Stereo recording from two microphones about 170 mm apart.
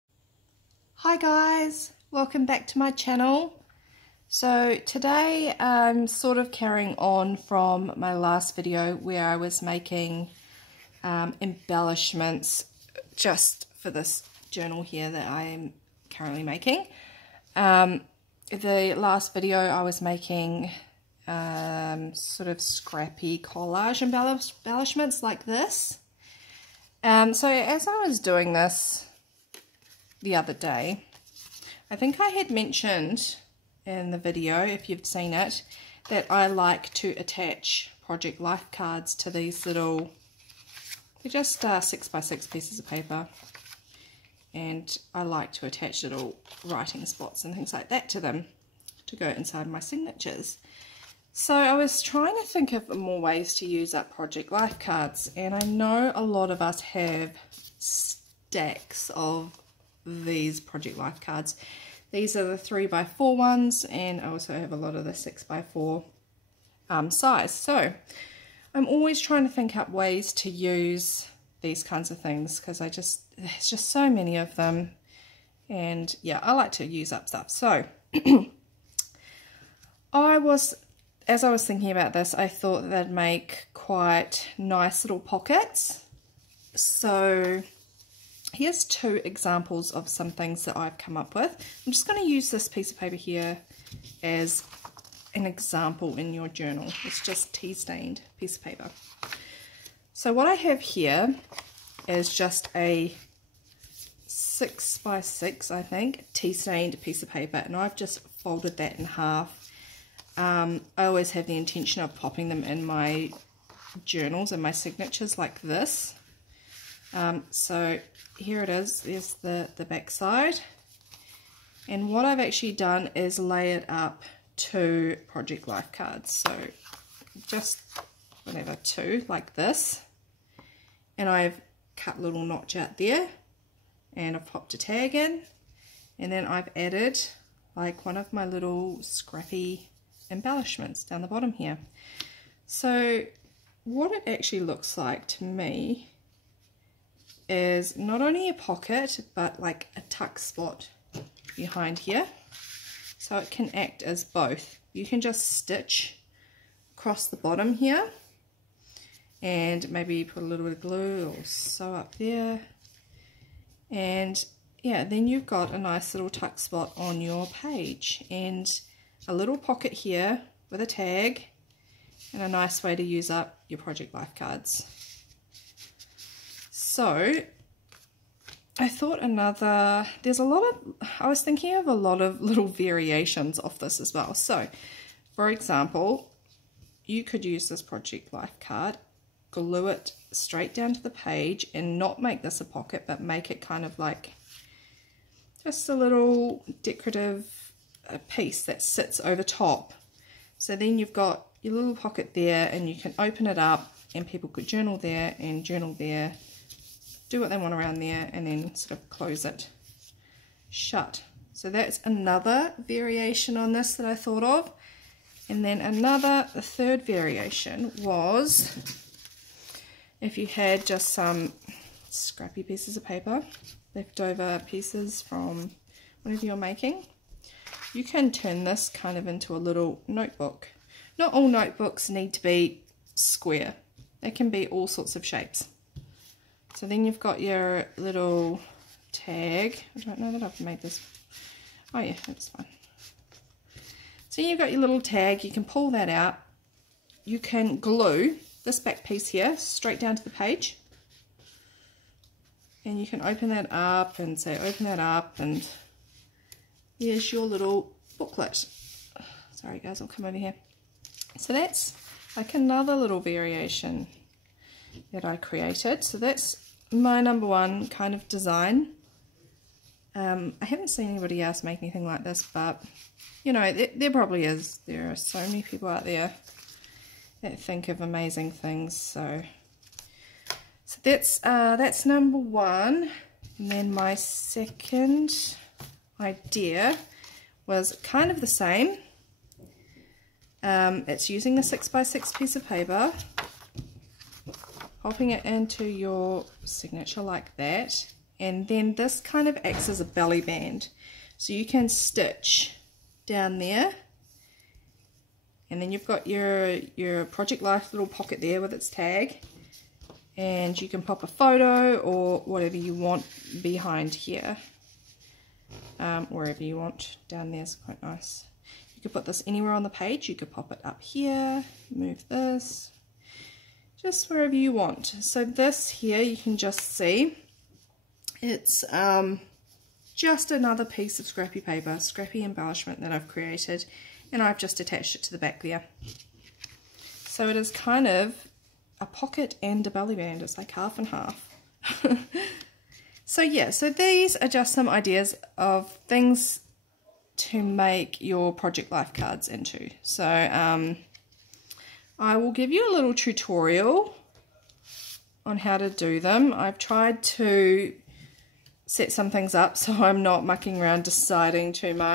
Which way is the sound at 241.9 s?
35° left (ahead or behind).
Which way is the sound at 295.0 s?
35° left (ahead or behind).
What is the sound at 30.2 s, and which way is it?
Speech, 25° left (ahead or behind).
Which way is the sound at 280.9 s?
45° left (ahead or behind).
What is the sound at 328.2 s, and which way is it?
Speech, 55° left (ahead or behind).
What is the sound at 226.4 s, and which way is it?
Speech, 40° left (ahead or behind).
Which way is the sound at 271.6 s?
45° left (ahead or behind).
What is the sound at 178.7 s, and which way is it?
Speech, 40° left (ahead or behind).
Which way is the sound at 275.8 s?
35° left (ahead or behind).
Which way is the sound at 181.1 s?
45° left (ahead or behind).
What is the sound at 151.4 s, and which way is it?
Speech, 40° left (ahead or behind).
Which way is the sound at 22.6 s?
25° left (ahead or behind).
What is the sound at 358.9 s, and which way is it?
A woman's voice, 45° left (ahead or behind).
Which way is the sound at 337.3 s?
40° left (ahead or behind).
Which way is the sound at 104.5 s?
45° left (ahead or behind).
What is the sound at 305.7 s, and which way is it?
Speech, 40° left (ahead or behind).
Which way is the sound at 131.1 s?
45° left (ahead or behind).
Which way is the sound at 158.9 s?
50° left (ahead or behind).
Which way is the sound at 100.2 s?
40° left (ahead or behind).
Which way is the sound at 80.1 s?
45° left (ahead or behind).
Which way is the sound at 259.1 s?
40° left (ahead or behind).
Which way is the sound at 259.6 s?
45° left (ahead or behind).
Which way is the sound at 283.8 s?
40° left (ahead or behind).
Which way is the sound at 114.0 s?
40° left (ahead or behind).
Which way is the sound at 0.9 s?
35° left (ahead or behind).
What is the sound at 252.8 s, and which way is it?
Speech, 40° left (ahead or behind).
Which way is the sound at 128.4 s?
40° left (ahead or behind).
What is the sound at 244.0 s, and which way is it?
Speech, 40° left (ahead or behind).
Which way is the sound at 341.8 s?
40° left (ahead or behind).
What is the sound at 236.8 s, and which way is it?
Speech, 40° left (ahead or behind).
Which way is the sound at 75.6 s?
35° left (ahead or behind).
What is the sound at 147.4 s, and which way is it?
Speech, 40° left (ahead or behind).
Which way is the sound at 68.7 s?
45° left (ahead or behind).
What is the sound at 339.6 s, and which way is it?
A woman's voice, 40° left (ahead or behind).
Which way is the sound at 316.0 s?
35° left (ahead or behind).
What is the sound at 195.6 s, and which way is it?
Speech, 40° left (ahead or behind).